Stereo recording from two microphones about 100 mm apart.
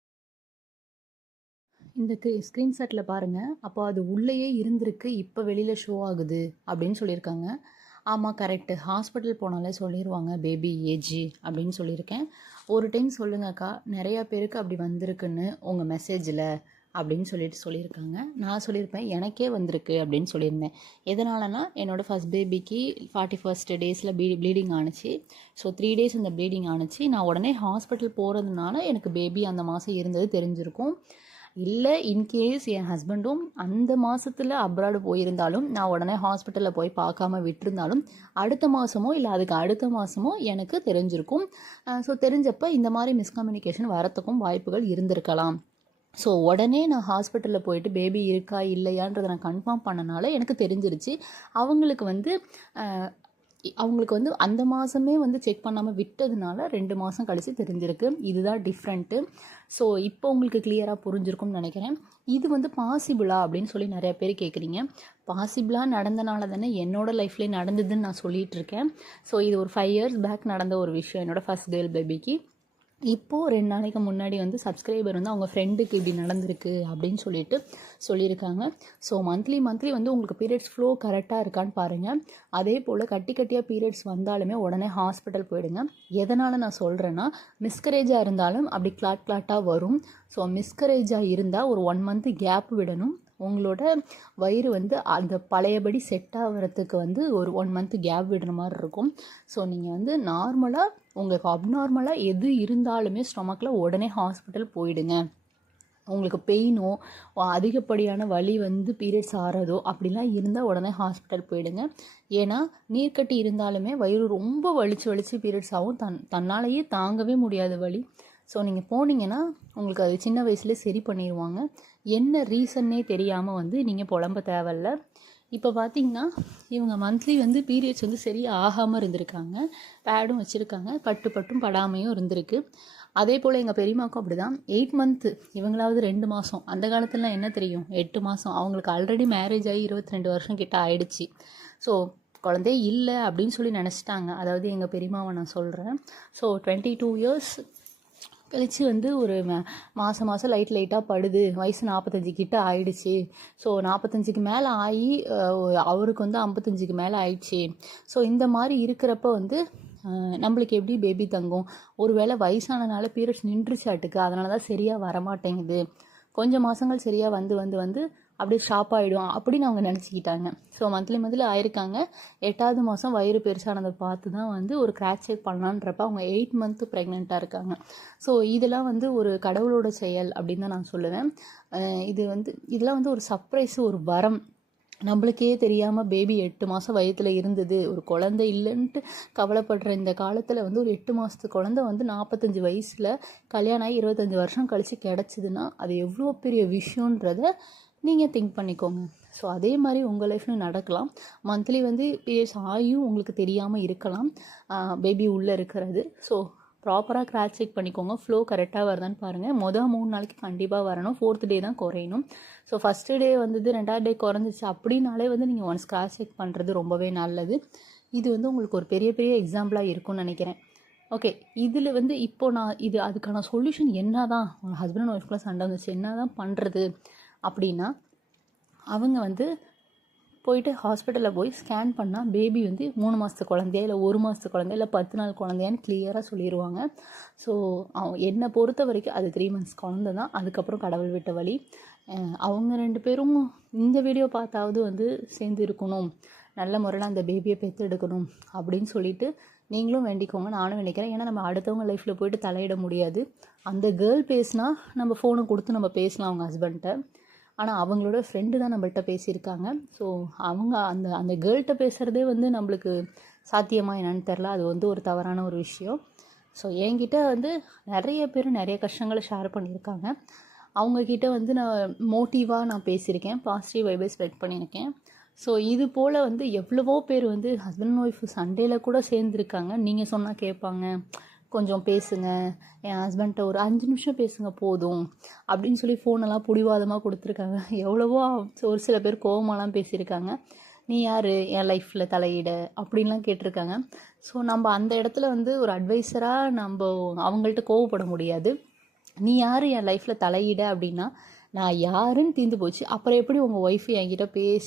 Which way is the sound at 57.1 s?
30° right (ahead or behind).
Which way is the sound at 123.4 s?
5° right (ahead or behind).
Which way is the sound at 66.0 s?
15° right (ahead or behind).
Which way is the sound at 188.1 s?
45° right (ahead or behind).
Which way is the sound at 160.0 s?
45° right (ahead or behind).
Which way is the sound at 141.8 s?
30° right (ahead or behind).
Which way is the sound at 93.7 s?
35° right (ahead or behind).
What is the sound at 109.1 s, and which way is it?
A woman's voice, 25° right (ahead or behind).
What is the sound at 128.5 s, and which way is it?
Speech, 55° right (ahead or behind).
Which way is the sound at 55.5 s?
45° right (ahead or behind).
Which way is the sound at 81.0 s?
35° right (ahead or behind).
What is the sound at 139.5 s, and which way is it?
Speech, 35° right (ahead or behind).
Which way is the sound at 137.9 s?
65° right (ahead or behind).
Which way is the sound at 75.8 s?
30° right (ahead or behind).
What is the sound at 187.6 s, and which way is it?
A woman's voice, 30° right (ahead or behind).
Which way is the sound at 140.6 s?
50° right (ahead or behind).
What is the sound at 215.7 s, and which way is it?
A woman's voice, 30° right (ahead or behind).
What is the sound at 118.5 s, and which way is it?
Speech, 25° right (ahead or behind).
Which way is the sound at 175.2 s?
25° right (ahead or behind).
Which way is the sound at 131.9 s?
45° right (ahead or behind).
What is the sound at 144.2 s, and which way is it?
A woman's voice, 25° right (ahead or behind).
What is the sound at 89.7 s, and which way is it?
A woman's voice, 20° right (ahead or behind).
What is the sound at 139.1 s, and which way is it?
Speech, 55° right (ahead or behind).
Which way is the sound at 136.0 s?
40° right (ahead or behind).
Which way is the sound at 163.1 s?
20° right (ahead or behind).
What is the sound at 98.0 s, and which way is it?
A woman's voice, 55° right (ahead or behind).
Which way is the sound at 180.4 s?
20° right (ahead or behind).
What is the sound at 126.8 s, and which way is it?
Speech, 45° right (ahead or behind).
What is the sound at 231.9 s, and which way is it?
A woman's voice, 15° right (ahead or behind).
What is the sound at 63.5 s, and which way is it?
A woman's voice, 10° right (ahead or behind).